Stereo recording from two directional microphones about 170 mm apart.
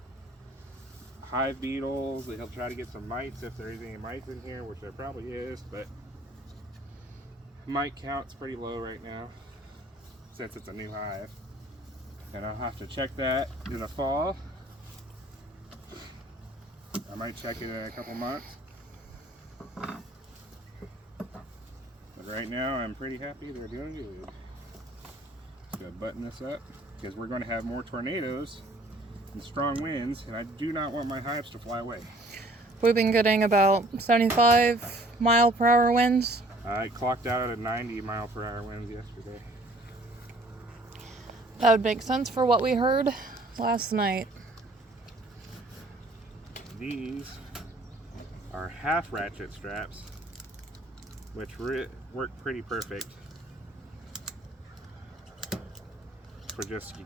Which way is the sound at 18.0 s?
55° right (ahead or behind).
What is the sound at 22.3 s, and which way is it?
Speech, 30° right (ahead or behind).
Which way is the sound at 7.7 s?
20° right (ahead or behind).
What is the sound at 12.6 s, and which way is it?
Speech, 25° right (ahead or behind).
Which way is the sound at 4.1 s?
20° right (ahead or behind).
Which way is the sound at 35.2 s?
50° right (ahead or behind).